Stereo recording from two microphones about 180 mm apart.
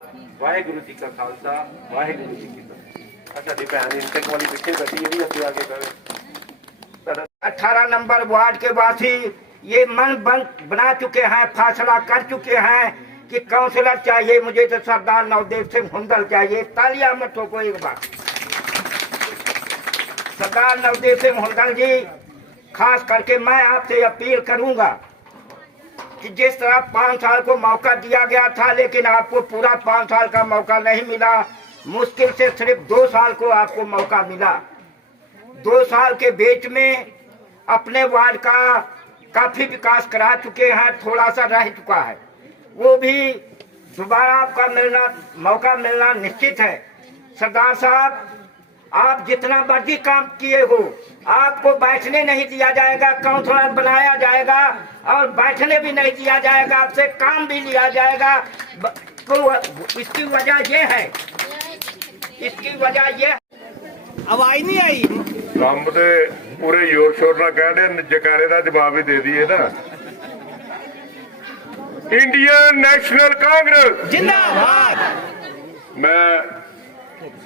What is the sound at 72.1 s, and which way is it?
A man's voice, 60° left (ahead or behind).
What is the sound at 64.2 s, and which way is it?
Speech, 40° left (ahead or behind).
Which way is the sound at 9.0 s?
20° left (ahead or behind).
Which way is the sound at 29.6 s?
20° left (ahead or behind).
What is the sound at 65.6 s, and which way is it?
A man's voice, 55° left (ahead or behind).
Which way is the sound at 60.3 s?
85° left.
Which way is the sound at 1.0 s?
60° right (ahead or behind).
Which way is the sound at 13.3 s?
15° left (ahead or behind).